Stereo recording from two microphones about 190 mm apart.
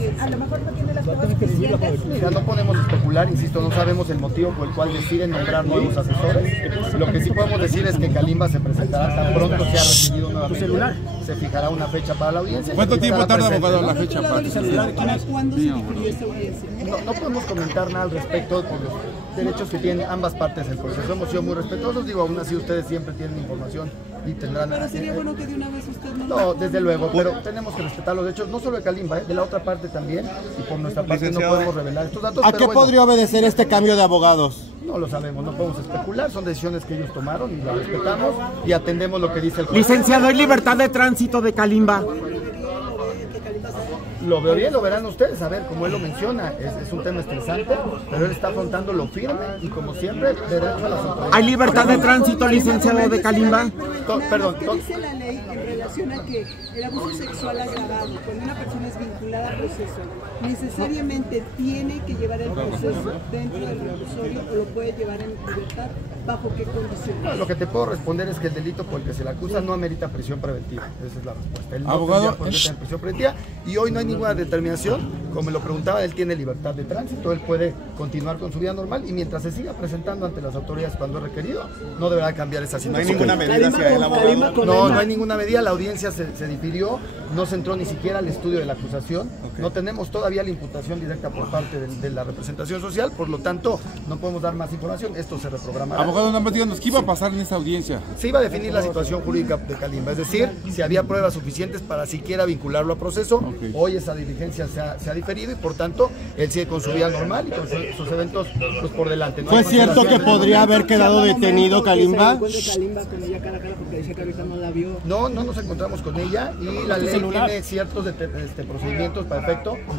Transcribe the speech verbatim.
A lo mejor no tiene las pruebas suficientes. Ya no podemos especular, insisto, no sabemos el motivo por el cual deciden nombrar nuevos asesores. Lo que sí podemos decir es que Kalimba se presentará tan pronto sea recibido nuevamente. Se fijará una fecha para la audiencia. ¿Cuánto tiempo tarda, abogado, la fecha para cuándo se difirió esta audiencia? No, no podemos comentar nada al respecto por los derechos que tienen ambas partes del proceso. Hemos sido muy respetuosos, digo, aún así ustedes siempre tienen información y tendrán... Pero sería bueno que de una vez usted no... No, desde luego, pero tenemos que respetar los derechos, no solo de Kalimba, ¿eh? de la otra parte también, y por nuestra parte no podemos revelar estos datos. ¿A qué bueno, podría obedecer este cambio de abogados? No lo sabemos, no podemos especular, son decisiones que ellos tomaron y las respetamos y atendemos lo que dice el juez. Licenciado, ¿hay libertad de tránsito de Kalimba? Lo veo bien, lo verán ustedes, a ver, como él lo menciona, es, es un tema estresante, pero él está afrontando lo firme y como siempre, derecho a las autoridades. ¿Hay libertad de tránsito, licenciado, de Kalimba? To, perdón. ¿Qué dice la ley en relación a que el abuso sexual agravado, cuando una persona es vinculada al proceso, necesariamente tiene que llevar el proceso dentro del reclusorio o lo puede llevar en libertad? ¿Bajo qué condiciones? No, lo que te puedo responder es que el delito por el que se le acusa no amerita prisión preventiva, esa es la respuesta. Él no abogado, por es... prisión preventiva y hoy no hay ninguna determinación, como me lo preguntaba, él tiene libertad de tránsito, él puede continuar con su vida normal y mientras se siga presentando ante las autoridades cuando es requerido, no deberá cambiar esa situación. No hay ninguna medida hacia el abogado. No, no hay ninguna medida, la audiencia se, se difirió, no se entró ni siquiera al estudio de la acusación, okay. No tenemos todavía la imputación directa por parte de, de la representación social, por lo tanto no podemos dar más información, esto se reprogramará. Abogado, nada más díganos, ¿qué iba a pasar en esta audiencia? Se iba a definir la situación jurídica de Kalimba, es decir, si había pruebas suficientes para siquiera vincularlo a proceso, okay. Hoy esa diligencia se ha, se ha diferido y por tanto él sigue con su vida normal y con su, sus eventos pues, por delante. ¿No ¿Fue cierto que podría haber quedado detenido Kalimba? No, no nos encontramos con ella y la ley tiene ciertos de, este, procedimientos para efecto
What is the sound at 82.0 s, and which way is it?
A man's voice, 5° left (ahead or behind).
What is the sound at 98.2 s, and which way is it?
Speech, 5° right (ahead or behind).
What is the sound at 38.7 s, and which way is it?
Speech, 5° left (ahead or behind).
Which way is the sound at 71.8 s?
30° right (ahead or behind).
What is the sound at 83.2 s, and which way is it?
Speech, 50° right (ahead or behind).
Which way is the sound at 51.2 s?
5° left (ahead or behind).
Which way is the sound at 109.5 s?
40° left (ahead or behind).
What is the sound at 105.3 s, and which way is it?
Speech, centre (ahead or behind).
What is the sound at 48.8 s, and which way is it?
A man's voice, 10° left (ahead or behind).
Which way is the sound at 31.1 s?
45° right (ahead or behind).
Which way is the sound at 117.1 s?
30° left (ahead or behind).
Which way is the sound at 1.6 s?
45° left (ahead or behind).